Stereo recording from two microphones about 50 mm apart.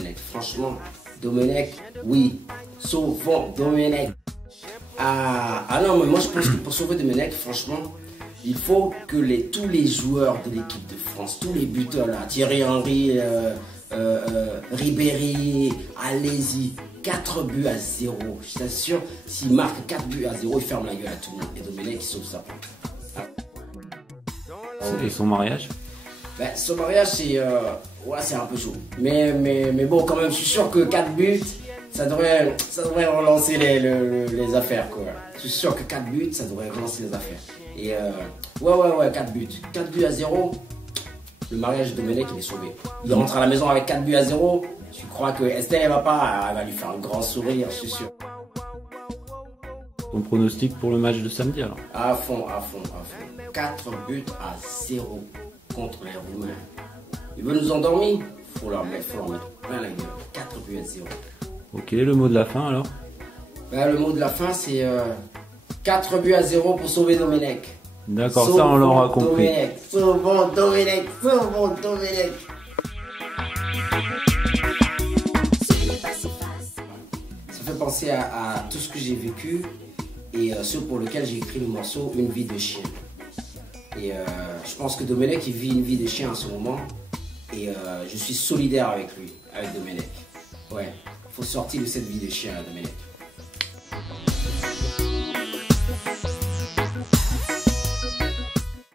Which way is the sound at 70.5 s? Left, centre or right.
Centre.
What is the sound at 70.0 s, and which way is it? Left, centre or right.
Speech, centre.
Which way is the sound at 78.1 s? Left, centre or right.
Centre.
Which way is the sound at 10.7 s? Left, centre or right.
Centre.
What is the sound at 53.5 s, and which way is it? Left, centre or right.
A man's voice, left.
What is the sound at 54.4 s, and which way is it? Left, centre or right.
Speech, centre.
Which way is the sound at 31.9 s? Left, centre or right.
Centre.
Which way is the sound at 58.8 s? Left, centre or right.
Centre.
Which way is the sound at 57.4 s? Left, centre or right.
Centre.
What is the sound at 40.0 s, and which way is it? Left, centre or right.
Speech, centre.